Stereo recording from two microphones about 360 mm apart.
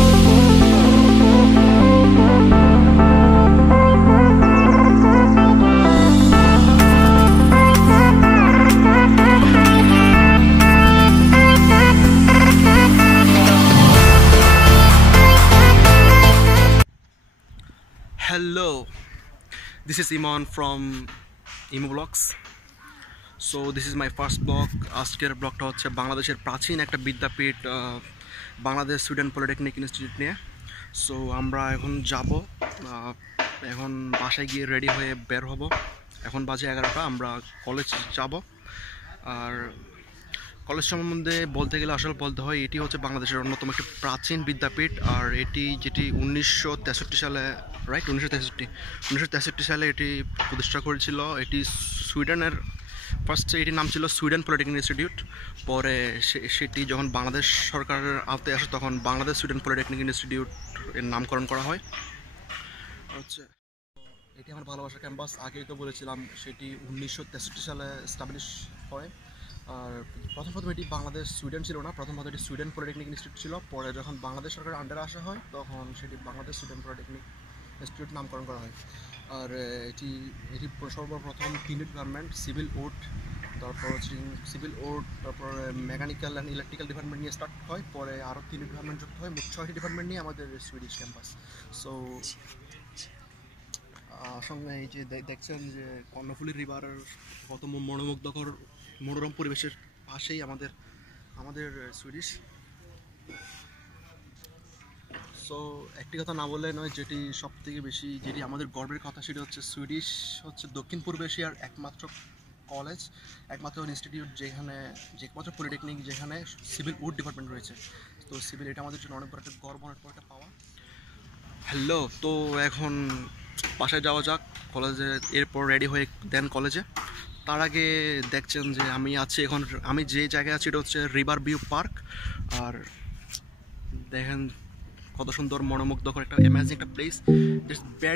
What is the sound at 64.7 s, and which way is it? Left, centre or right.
Speech, centre.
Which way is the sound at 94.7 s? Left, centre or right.
Left.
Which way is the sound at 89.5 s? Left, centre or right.
Centre.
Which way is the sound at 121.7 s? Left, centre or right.
Centre.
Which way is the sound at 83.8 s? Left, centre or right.
Centre.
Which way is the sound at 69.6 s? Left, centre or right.
Centre.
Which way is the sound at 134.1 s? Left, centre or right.
Centre.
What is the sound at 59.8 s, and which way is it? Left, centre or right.
Speech, left.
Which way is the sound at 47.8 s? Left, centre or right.
Left.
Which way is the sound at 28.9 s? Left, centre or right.
Centre.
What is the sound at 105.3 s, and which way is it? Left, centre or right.
Speech, centre.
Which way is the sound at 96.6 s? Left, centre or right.
Left.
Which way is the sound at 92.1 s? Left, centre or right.
Centre.